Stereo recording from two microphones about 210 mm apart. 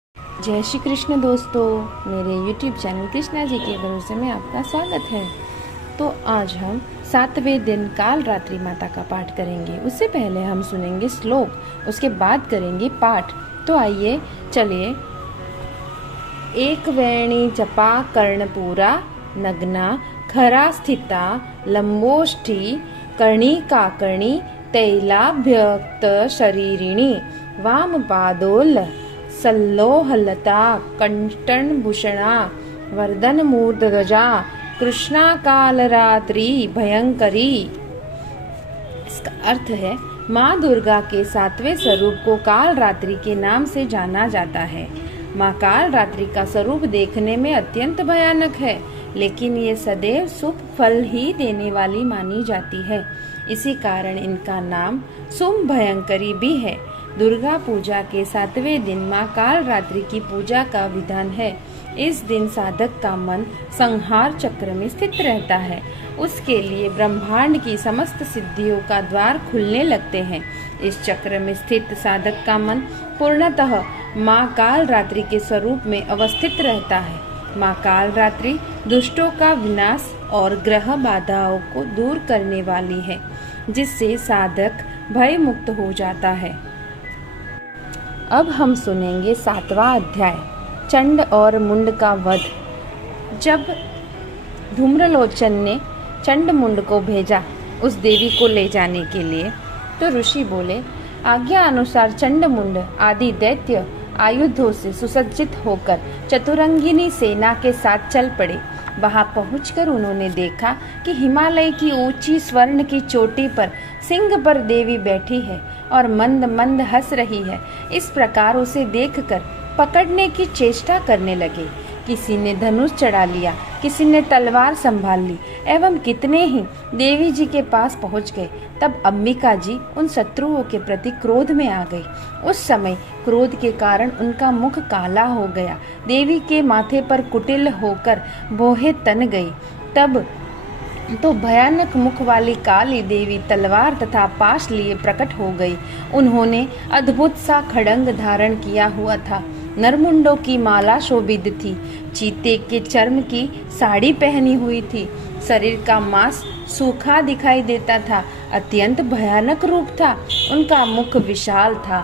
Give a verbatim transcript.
जय श्री कृष्ण दोस्तों, मेरे यूट्यूब चैनल कृष्णा जी के भरोसे में आपका स्वागत है। तो आज हम सातवें दिन काल रात्रि माता का पाठ करेंगे। उससे पहले हम सुनेंगे श्लोक, उसके बाद करेंगे पाठ। तो आइए चलिए। एक वेणी जपा कर्णपूरा नग्ना खरा स्थिता लंबोष्ठी कर्णिकाकर्णी तैलाभ्यक्त शरीरिणी वाम पादोल सल्लोहलता कंटनभूषणा वर्धनमूर्धध्वजा कृष्णा कालरात्रि भयंकरी। इसका अर्थ है, माँ दुर्गा के सातवें स्वरूप को काल रात्रि के नाम से जाना जाता है। माँ काल रात्रि का स्वरूप देखने में अत्यंत भयानक है, लेकिन ये सदैव शुभ फल ही देने वाली मानी जाती है। इसी कारण इनका नाम शुभ भयंकरी भी है। दुर्गा पूजा के सातवें दिन माँ काल रात्रि की पूजा का विधान है। इस दिन साधक का मन संहार चक्र में स्थित रहता है। उसके लिए ब्रह्मांड की समस्त सिद्धियों का द्वार खुलने लगते हैं। इस चक्र में स्थित साधक का मन पूर्णतः माँ काल रात्रि के स्वरूप में अवस्थित रहता है। माँ काल रात्रि दुष्टों का विनाश और ग्रह बाधाओं को दूर करने वाली है, जिससे साधक भय मुक्त हो जाता है। अब हम सुनेंगे सातवां अध्याय, चंड और मुंड का वध। जब धूम्रलोचन ने चंड मुंड को भेजा उस देवी को ले जाने के लिए, तो ऋषि बोले, आज्ञा अनुसार चंड मुंड आदि दैत्य आयुधों से सुसज्जित होकर चतुरंगिनी सेना के साथ चल पड़े। वहां पहुंचकर उन्होंने देखा कि हिमालय की ऊंची स्वर्ण की चोटी पर सिंह पर देवी बैठी है और मंद मंद हंस रही है। इस प्रकार उसे देखकर पकड़ने की चेष्टा करने लगे। किसी ने धनुष चढ़ा लिया, किसी ने तलवार संभाल ली, एवं कितने ही देवी जी के पास पहुंच गए। तब अंबिका जी उन शत्रुओं के प्रति क्रोध में आ गई। उस समय क्रोध के कारण उनका मुख काला हो गया। देवी के माथे पर कुटिल होकर भौहें तन गई। तब तो भयानक मुख वाली काली देवी तलवार तथा पाश लिए प्रकट हो गई। उन्होंने अद्भुत सा खड़ंग धारण किया हुआ था। नरमुंडों की माला शोभित थी। चीते के चर्म की साड़ी पहनी हुई थी। शरीर का मांस सूखा दिखाई देता था। अत्यंत भयानक रूप था। उनका मुख विशाल था।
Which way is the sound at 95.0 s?
25° right (ahead or behind).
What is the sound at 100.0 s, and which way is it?
A woman's voice, 25° right (ahead or behind).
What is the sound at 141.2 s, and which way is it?
A woman's voice, 30° right (ahead or behind).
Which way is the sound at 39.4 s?
30° right (ahead or behind).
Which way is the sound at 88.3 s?
20° right (ahead or behind).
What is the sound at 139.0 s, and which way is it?
A woman's voice, 30° right (ahead or behind).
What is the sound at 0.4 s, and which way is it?
A woman's voice, 20° right (ahead or behind).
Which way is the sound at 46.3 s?
30° right (ahead or behind).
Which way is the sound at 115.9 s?
25° right (ahead or behind).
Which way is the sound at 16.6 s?
25° right (ahead or behind).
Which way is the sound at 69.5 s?
30° right (ahead or behind).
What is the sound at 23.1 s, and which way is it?
A woman's voice, 25° right (ahead or behind).